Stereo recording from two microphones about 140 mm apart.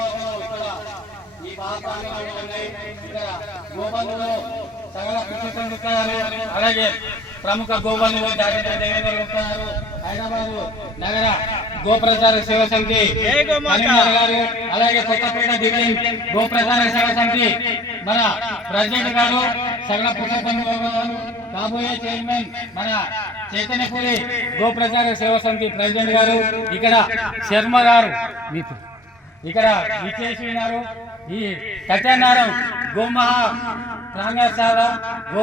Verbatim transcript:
ఈ ప్రాంతాల్లో గోబంధువులు సకల కృషిస్తున్నారు. అలాగే ప్రముఖ గోబంధువులు దాచేపల్లి దేవేంద్ర గుప్తారు, హైదరాబాద్ నగర గోప్రచార సేవ సమితి గారు, అలాగే కొత్తపేట డివిజన్ గోప్రచార సేవ సమితి మన ప్రెసిడెంట్ గారు, సకల కృషిస్తున్నారు. కాబోయే చైర్మన్ మన చైతన్యపూరి గోప్రచార సేవ సమితి ప్రెసిడెంట్ గారు, ఇక్కడ శర్మ గారు మీకు ఇక్కడ విచ్చేసి ఉన్నారు. ఈ సత్యనారాయణ గోమహా ప్రాంగణ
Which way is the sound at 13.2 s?
5° right (ahead or behind).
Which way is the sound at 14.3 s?
40° left (ahead or behind).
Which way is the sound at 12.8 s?
25° left (ahead or behind).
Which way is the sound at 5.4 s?
20° left (ahead or behind).